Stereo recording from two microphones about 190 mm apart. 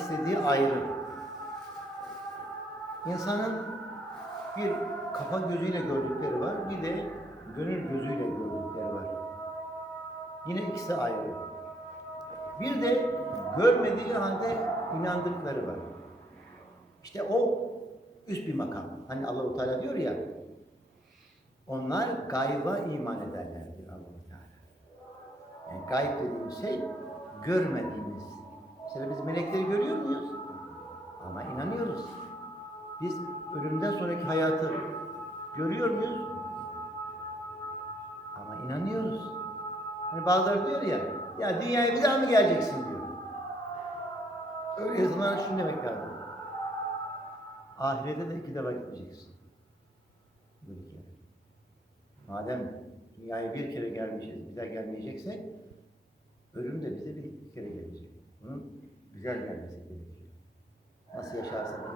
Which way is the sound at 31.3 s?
20° left (ahead or behind).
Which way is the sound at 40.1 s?
20° left (ahead or behind).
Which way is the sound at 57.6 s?
15° left (ahead or behind).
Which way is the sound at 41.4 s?
15° left (ahead or behind).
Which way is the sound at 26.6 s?
15° left (ahead or behind).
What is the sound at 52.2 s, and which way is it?
A woman's voice, 20° left (ahead or behind).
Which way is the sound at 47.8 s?
15° left (ahead or behind).